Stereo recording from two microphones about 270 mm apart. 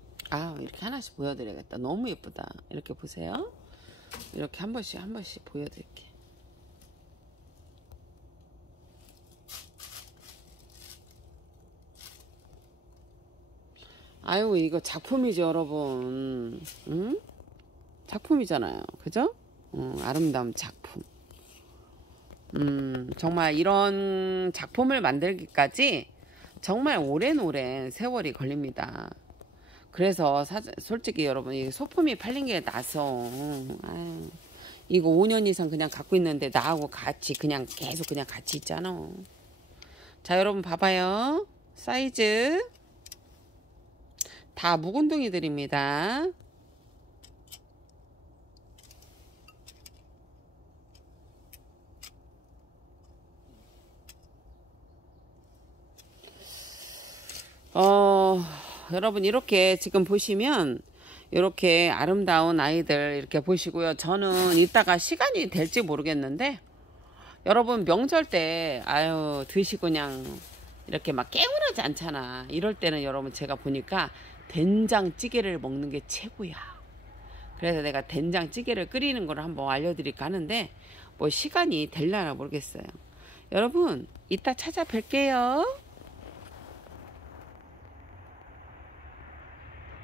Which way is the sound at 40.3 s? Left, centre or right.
Centre.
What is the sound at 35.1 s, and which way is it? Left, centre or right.
Speech, centre.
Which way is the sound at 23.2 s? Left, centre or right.
Right.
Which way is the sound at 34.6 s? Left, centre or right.
Centre.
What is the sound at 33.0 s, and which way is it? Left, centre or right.
Speech, right.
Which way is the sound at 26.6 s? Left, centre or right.
Centre.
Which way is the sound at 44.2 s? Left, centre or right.
Centre.